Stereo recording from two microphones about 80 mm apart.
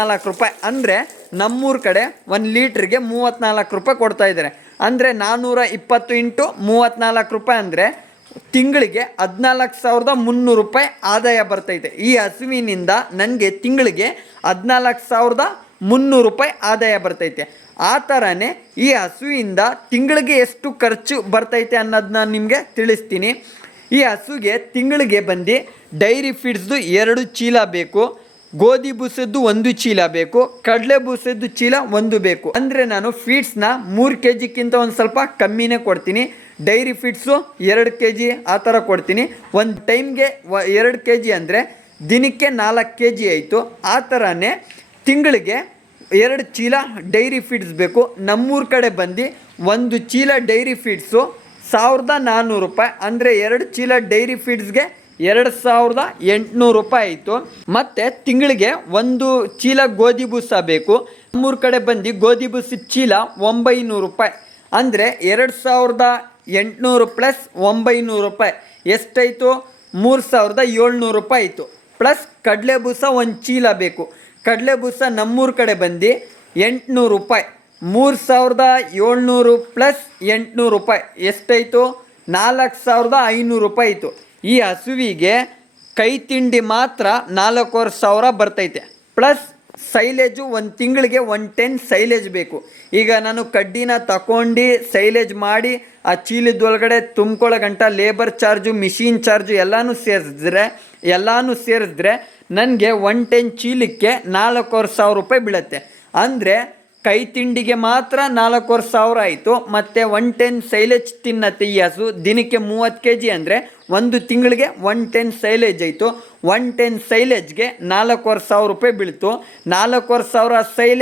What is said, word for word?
ನಾಲ್ಕು ರೂಪಾಯಿ ಅಂದರೆ ನಮ್ಮೂರ ಕಡೆ ಒಂದು ಲೀಟ್ರಿಗೆ ಮೂವತ್ತ್ನಾಲ್ಕು ರೂಪಾಯಿ ಕೊಡ್ತಾ ಇದ್ದಾರೆ. ಅಂದರೆ ನಾನ್ನೂರ ಇಪ್ಪತ್ತು ಇಂಟು ಮೂವತ್ತ್ನಾಲ್ಕು ರೂಪಾಯಿ ಅಂದರೆ ತಿಂಗಳಿಗೆ ಹದಿನಾಲ್ಕು ಸಾವಿರದ ಮುನ್ನೂರು ರೂಪಾಯಿ ಆದಾಯ ಬರ್ತೈತೆ. ಈ ಹಸುವಿನಿಂದ ನನಗೆ ತಿಂಗಳಿಗೆ ಹದಿನಾಲ್ಕು ಸಾವಿರದ ಮುನ್ನೂರು ರೂಪಾಯಿ ಆದಾಯ ಬರ್ತೈತೆ. ಆ ಥರನೇ ಈ ಹಸುವಿಂದ ತಿಂಗಳಿಗೆ ಎಷ್ಟು ಖರ್ಚು ಬರ್ತೈತೆ ಅನ್ನೋದನ್ನ ನಿಮಗೆ ತಿಳಿಸ್ತೀನಿ. ಈ ಹಸುಗೆ ತಿಂಗಳಿಗೆ ಬಂದು ಡೈರಿ ಫೀಡ್ಸ್ದು ಎರಡು ಚೀಲ ಬೇಕು, ಗೋಧಿ ಬೂಸದ್ದು ಒಂದು ಚೀಲ ಬೇಕು, ಕಡಲೆ ಬೂಸದ್ದು ಚೀಲ ಒಂದು ಬೇಕು. ಅಂದರೆ ನಾನು ಫೀಡ್ಸ್ನ ಮೂರು ಕೆ ಜಿಗಿಂತ ಒಂದು ಸ್ವಲ್ಪ ಕಮ್ಮಿನೇ ಕೊಡ್ತೀನಿ. ಡೈರಿ ಫೀಡ್ಸು ಎರಡು ಕೆ ಜಿ ಆ ಥರ ಕೊಡ್ತೀನಿ. ಒಂದು ಟೈಮ್ಗೆ ಎರಡು ಕೆ ಜಿ ಅಂದರೆ ದಿನಕ್ಕೆ ನಾಲ್ಕು ಕೆ ಜಿ ಆಯಿತು. ಆ ಥರನೇ ತಿಂಗಳಿಗೆ ಎರಡು ಚೀಲ ಡೈರಿ ಫೀಡ್ಸ್ ಬೇಕು. ನಮ್ಮೂರ ಕಡೆ ಬಂದು ಒಂದು ಚೀಲ ಡೈರಿ ಫೀಡ್ಸು ಸಾವಿರದ ನಾನ್ನೂರು ರೂಪಾಯಿ ಅಂದರೆ ಎರಡು ಚೀಲ ಡೈರಿ ಫೀಡ್ಸ್ಗೆ ಎರಡು ಸಾವಿರದ ಎಂಟುನೂರು ರೂಪಾಯಿ ಆಯಿತು. ಮತ್ತು ತಿಂಗಳಿಗೆ ಒಂದು ಚೀಲ ಗೋಧಿ ಬೂಸ ಬೇಕು. ನಮ್ಮೂರ ಕಡೆ ಬಂದು ಗೋಧಿ ಬೂಸಿದ ಚೀಲ ಒಂಬೈನೂರು ರೂಪಾಯಿ ಅಂದರೆ ಎರಡು ಸಾವಿರದ ಎಂಟುನೂರು ಪ್ಲಸ್ ಒಂಬೈನೂರು ರೂಪಾಯಿ ಎಷ್ಟಾಯಿತು? ಮೂರು ಸಾವಿರದ ಏಳ್ನೂರು ರೂಪಾಯಿ ಆಯಿತು. ಪ್ಲಸ್ ಕಡಲೆ ಬೂಸ ಒಂದು ಚೀಲ ಬೇಕು. ಕಡಲೆ ಬೂಸ ನಮ್ಮೂರ ಕಡೆ ಬಂದು ಎಂಟುನೂರು ರೂಪಾಯಿ. ಮೂರು ಸಾವಿರದ ಏಳ್ನೂರು ಪ್ಲಸ್ ಎಂಟುನೂರು ರೂಪಾಯಿ ಎಷ್ಟಾಯಿತು? ನಾಲ್ಕು ಸಾವಿರದ ಐನೂರು ರೂಪಾಯಿ ಆಯಿತು. ಈ ಹಸುವಿಗೆ ಕೈ ತಿಂಡಿ ಮಾತ್ರ ನಾಲ್ಕೂವರೆ ಸಾವಿರ ಬರ್ತೈತೆ. ಪ್ಲಸ್ ಸೈಲೇಜು ಒಂದು ತಿಂಗಳಿಗೆ ಒನ್ ಟೆನ್ ಸೈಲೇಜ್ ಬೇಕು. ಈಗ ನಾನು ಕಡ್ಡಿನ ತಗೊಂಡು ಸೈಲೇಜ್ ಮಾಡಿ ಆ ಚೀಲದೊಳಗಡೆ ತುಂಬ್ಕೊಳ್ಳೋ ಗಂಟ ಲೇಬರ್ ಚಾರ್ಜು ಮಿಷಿನ್ ಚಾರ್ಜು ಎಲ್ಲನೂ ಸೇರಿಸಿದ್ರೆ ಎಲ್ಲನೂ ಸೇರಿಸಿದ್ರೆ ನನಗೆ ಒನ್ ಟೆನ್ ಚೀಲಕ್ಕೆ ನಾಲ್ಕೂವರೆ ಸಾವಿರ ರೂಪಾಯಿ ಬೀಳುತ್ತೆ. ಅಂದರೆ ಕೈ ತಿಂಡಿಗೆ ಮಾತ್ರ ನಾಲ್ಕೂವರೆ ಸಾವಿರ ಆಯಿತು. ಮತ್ತು ಒನ್ ಟೆನ್ ಸೈಲೇಜ್ ತಿನ್ನತ್ತೆ ಈ ಹಸು. ದಿನಕ್ಕೆ ಮೂವತ್ತು ಕೆ ಜಿ ಅಂದರೆ ಒಂದು ತಿಂಗಳಿಗೆ ಒನ್ ಟೆನ್ ಸೈಲೇಜ್ ಆಯಿತು. ಒನ್ ಟೆನ್ ಸೈಲೇಜ್ಗೆ ನಾಲ್ಕೂವರೆ ಸಾವಿರ ರೂಪಾಯಿ ಬೀಳ್ತು. ನಾಲ್ಕೂವರೆ ಸಾವಿರ ಸೈಲೇಜ್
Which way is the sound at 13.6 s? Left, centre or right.
Left.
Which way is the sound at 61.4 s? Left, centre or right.
Left.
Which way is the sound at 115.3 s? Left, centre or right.
Centre.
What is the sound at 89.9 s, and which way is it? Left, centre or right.
Speech, left.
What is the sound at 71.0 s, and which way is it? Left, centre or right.
Speech, left.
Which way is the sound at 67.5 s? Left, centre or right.
Left.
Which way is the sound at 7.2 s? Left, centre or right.
Centre.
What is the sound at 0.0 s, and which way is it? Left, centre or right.
Speech, left.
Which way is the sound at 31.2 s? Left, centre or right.
Left.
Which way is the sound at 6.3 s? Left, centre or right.
Left.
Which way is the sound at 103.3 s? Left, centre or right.
Centre.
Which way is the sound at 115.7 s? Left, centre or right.
Left.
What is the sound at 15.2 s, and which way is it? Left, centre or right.
Speech, left.